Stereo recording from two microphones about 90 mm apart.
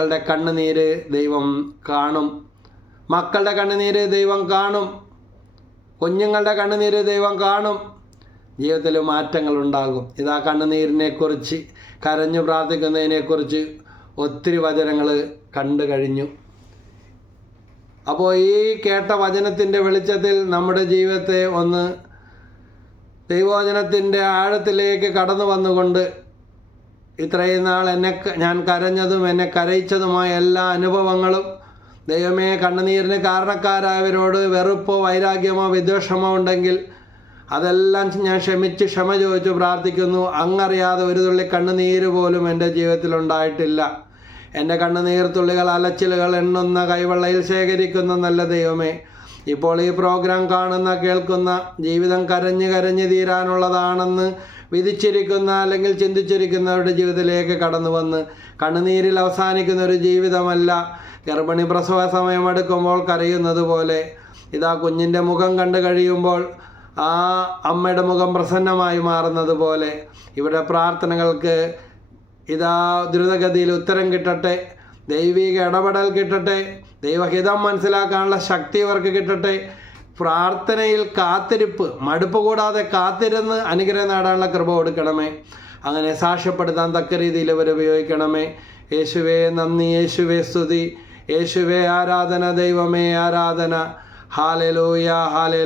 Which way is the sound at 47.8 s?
45° right (ahead or behind).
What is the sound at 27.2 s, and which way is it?
A man's voice, 45° right (ahead or behind).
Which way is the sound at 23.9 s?
45° right (ahead or behind).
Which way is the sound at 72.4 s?
40° right (ahead or behind).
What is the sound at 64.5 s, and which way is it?
Mantra, 40° right (ahead or behind).